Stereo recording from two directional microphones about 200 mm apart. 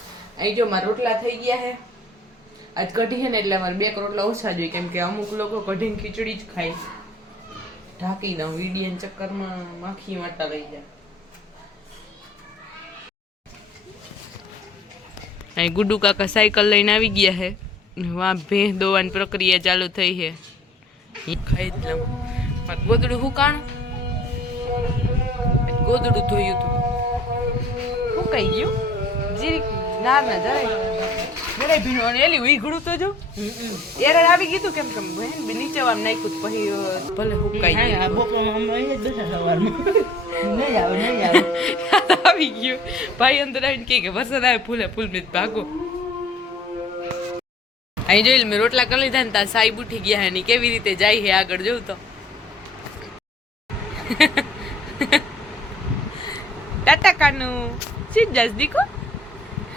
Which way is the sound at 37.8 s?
50° right (ahead or behind).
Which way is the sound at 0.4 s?
20° right (ahead or behind).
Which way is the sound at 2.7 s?
20° right (ahead or behind).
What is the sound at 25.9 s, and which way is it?
Speech, 5° left (ahead or behind).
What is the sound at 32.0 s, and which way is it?
Speech, centre (ahead or behind).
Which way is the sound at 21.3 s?
Centre (ahead or behind).